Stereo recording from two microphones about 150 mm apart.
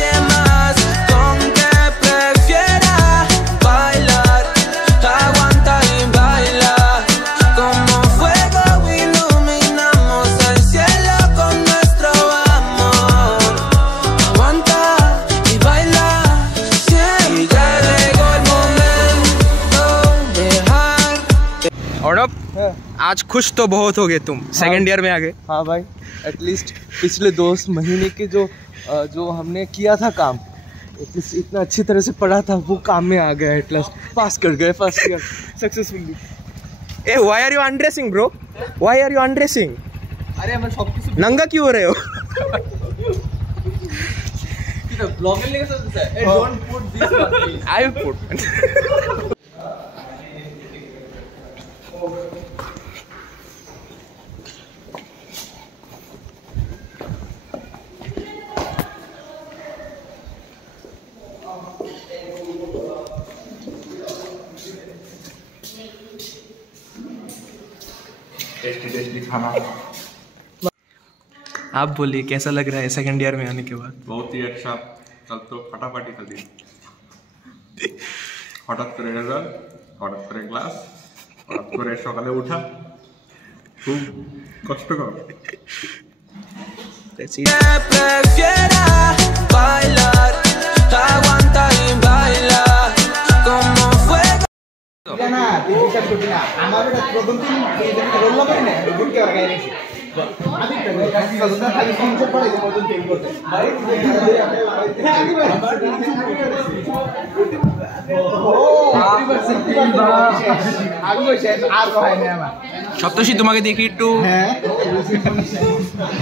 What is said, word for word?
Más con que prefiera bailar, aguanta y baila. Como fuego iluminamos el cielo con nuestro amor. Aguanta y baila siempre. Y ya llegó el momento de dejar. और अब आज खुश तो बहुत हो गए तुम, सेकेंड ईयर में आ गए। हाँ भाई, एटलीस्ट पिछले दो महीने के जो जो हमने किया था काम, एटलीस्ट इतना अच्छी तरह से पढ़ा था, वो काम में आ गया। एटलीस्ट पास कर गए first year successfully. A why are you undressing bro? Why are you undressing? अरे मैं सब कुछ नंगा क्यों हो रहे हो? ब्लॉगिंग लेके सब है। ए don't put this one please. I will put. Tasty tasty खाना। आप बोलिए कैसा लग रहा है सेकंड ईयर में आने के बाद? बहुत ही अच्छा। कल तो फटाफटी कर दी। हठात करे रेजल्ट, हठात करे क्लास, हठात करे सकाले उठा, खूब कष्ट कर। সপ্তর্ষি তোমাকে দেখি একটু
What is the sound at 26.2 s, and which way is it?
Speech, 5° right (ahead or behind).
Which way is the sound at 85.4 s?
5° right (ahead or behind).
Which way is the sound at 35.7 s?
90° left.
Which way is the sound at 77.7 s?
Centre (ahead or behind).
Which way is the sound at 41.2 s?
25° right (ahead or behind).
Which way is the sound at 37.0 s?
10° right (ahead or behind).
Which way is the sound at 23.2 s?
Centre (ahead or behind).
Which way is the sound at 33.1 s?
90° left.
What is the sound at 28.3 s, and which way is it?
Speech, 5° left (ahead or behind).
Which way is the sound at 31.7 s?
10° left (ahead or behind).